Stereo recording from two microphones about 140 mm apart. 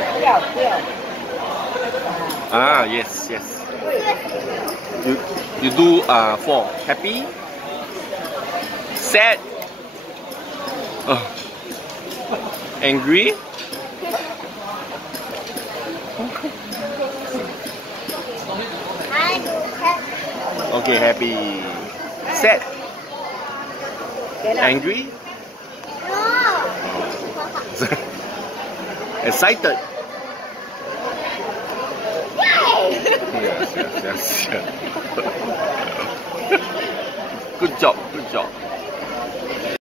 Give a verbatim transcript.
Ah, yes, yes. You you do uh four. Happy, sad, oh. Angry. Okay, happy, sad, angry, excited. Yes, yes, yes, yes. Good job, good job.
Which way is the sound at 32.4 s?
25° left (ahead or behind).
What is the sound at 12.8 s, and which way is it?
Speech, 10° left (ahead or behind).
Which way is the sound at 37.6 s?
10° left (ahead or behind).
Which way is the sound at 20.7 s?
30° left (ahead or behind).